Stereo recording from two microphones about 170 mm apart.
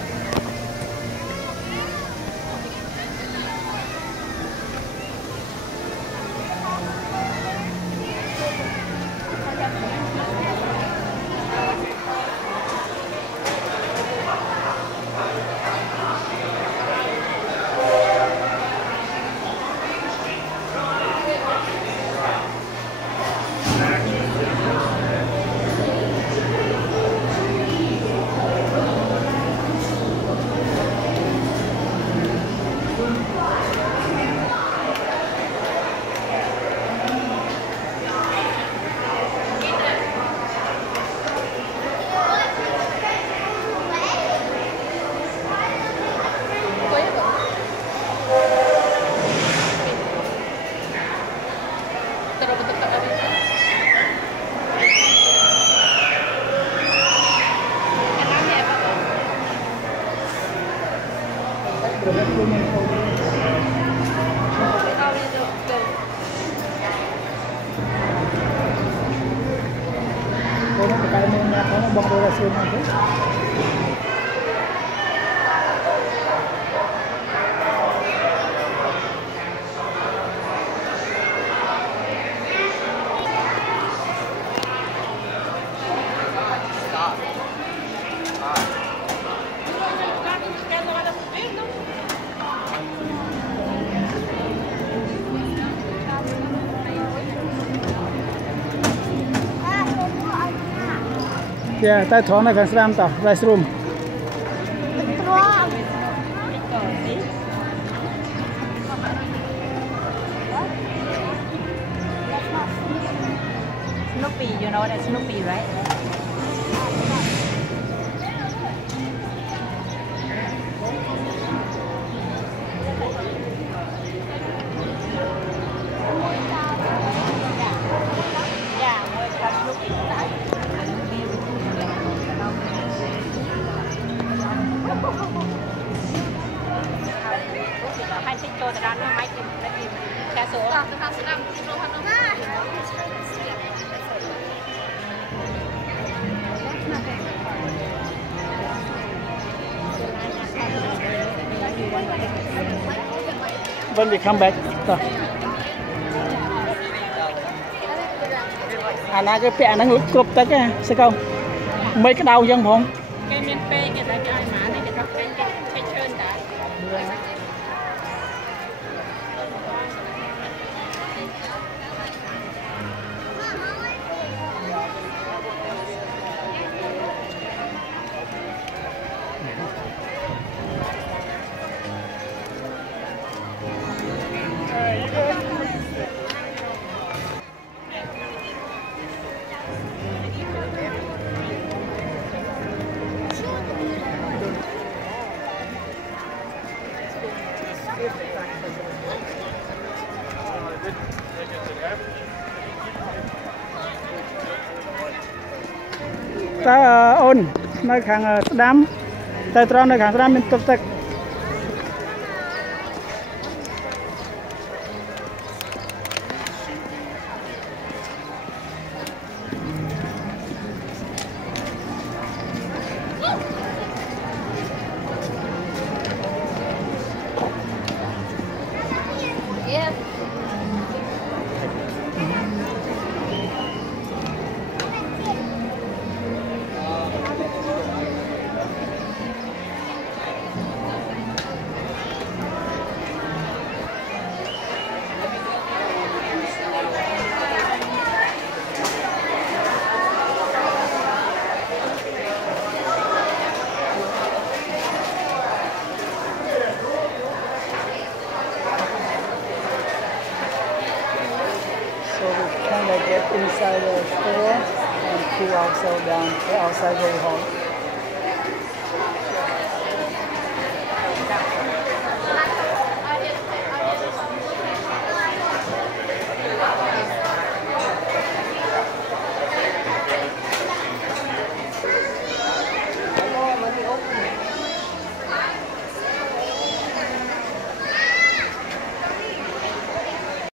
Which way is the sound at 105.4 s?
25° right (ahead or behind).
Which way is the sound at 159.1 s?
20° left (ahead or behind).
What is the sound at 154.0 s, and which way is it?
Speech, 15° left (ahead or behind).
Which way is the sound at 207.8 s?
5° left (ahead or behind).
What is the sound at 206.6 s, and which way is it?
Speech, 20° left (ahead or behind).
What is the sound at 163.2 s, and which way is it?
Speech, 30° right (ahead or behind).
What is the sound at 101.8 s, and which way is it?
Speech, 25° right (ahead or behind).